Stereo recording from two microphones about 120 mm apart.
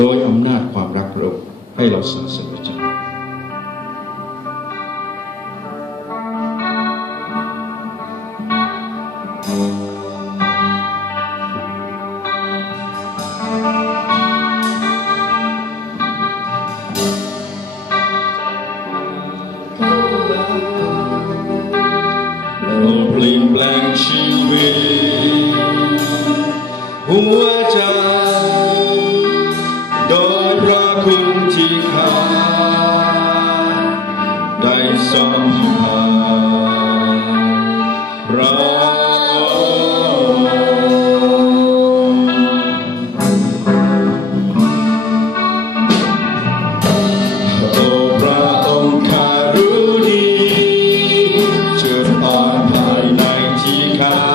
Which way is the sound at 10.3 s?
25° left (ahead or behind).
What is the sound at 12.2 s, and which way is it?
Music, 25° left (ahead or behind).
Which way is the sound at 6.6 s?
20° left (ahead or behind).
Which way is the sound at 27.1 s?
30° left (ahead or behind).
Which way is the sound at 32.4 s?
30° left (ahead or behind).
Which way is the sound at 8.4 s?
20° left (ahead or behind).